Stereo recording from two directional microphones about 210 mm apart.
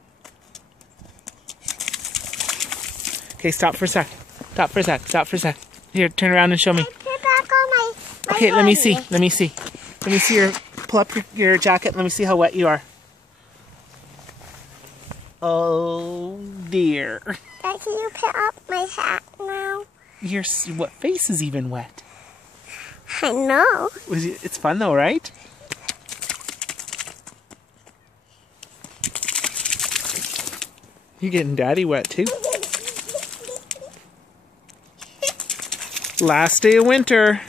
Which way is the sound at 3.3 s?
10° right (ahead or behind).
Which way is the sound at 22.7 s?
5° right (ahead or behind).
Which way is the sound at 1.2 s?
Centre (ahead or behind).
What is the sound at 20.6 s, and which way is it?
Speech, 5° right (ahead or behind).